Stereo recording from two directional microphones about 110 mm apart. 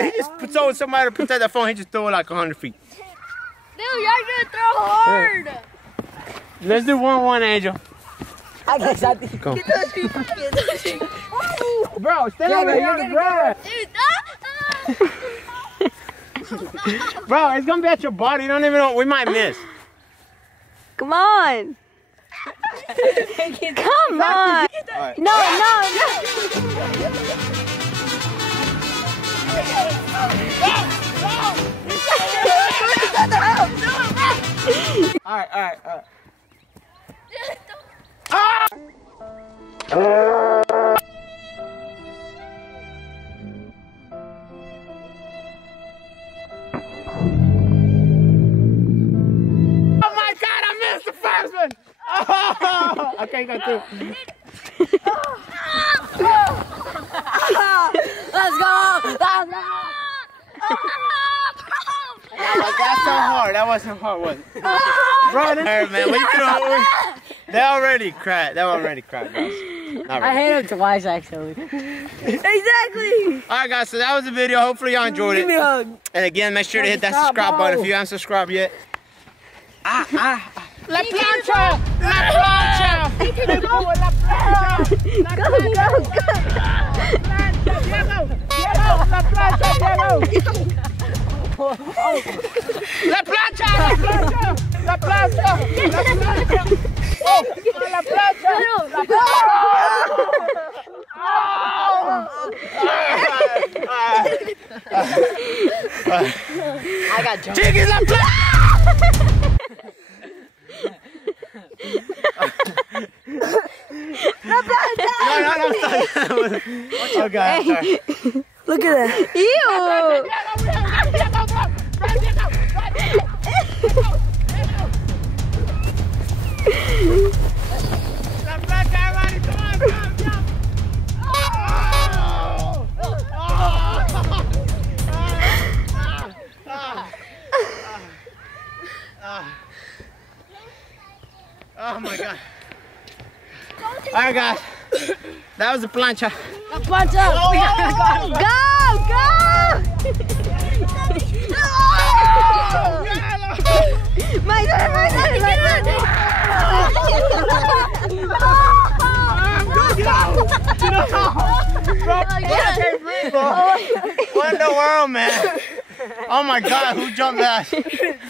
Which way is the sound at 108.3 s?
10° left (ahead or behind).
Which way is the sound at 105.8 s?
5° right (ahead or behind).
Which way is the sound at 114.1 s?
Centre (ahead or behind).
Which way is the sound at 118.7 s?
20° right (ahead or behind).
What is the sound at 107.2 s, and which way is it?
Speech, 5° left (ahead or behind).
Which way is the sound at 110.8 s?
5° left (ahead or behind).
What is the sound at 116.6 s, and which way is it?
Speech, centre (ahead or behind).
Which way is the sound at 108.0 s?
Centre (ahead or behind).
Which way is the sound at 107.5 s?
15° right (ahead or behind).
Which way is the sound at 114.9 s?
Centre (ahead or behind).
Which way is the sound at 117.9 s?
5° left (ahead or behind).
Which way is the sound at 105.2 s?
Centre (ahead or behind).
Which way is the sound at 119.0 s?
Centre (ahead or behind).